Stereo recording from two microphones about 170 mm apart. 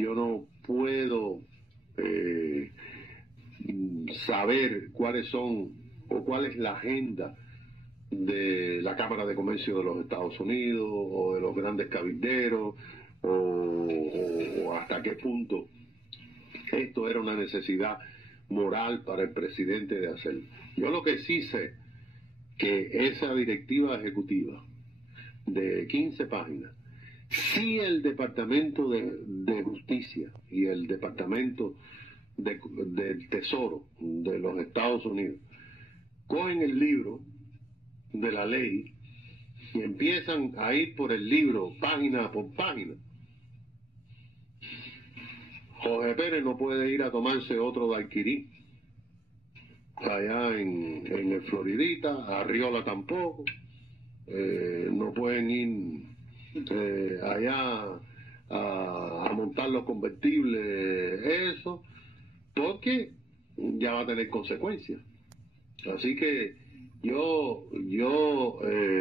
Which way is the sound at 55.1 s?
30° left (ahead or behind).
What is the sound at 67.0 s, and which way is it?
A man's voice, 40° left (ahead or behind).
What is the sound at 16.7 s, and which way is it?
Speech, 30° left (ahead or behind).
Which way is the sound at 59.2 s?
35° left (ahead or behind).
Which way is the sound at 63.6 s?
30° left (ahead or behind).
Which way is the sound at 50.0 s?
40° left (ahead or behind).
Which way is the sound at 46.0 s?
35° left (ahead or behind).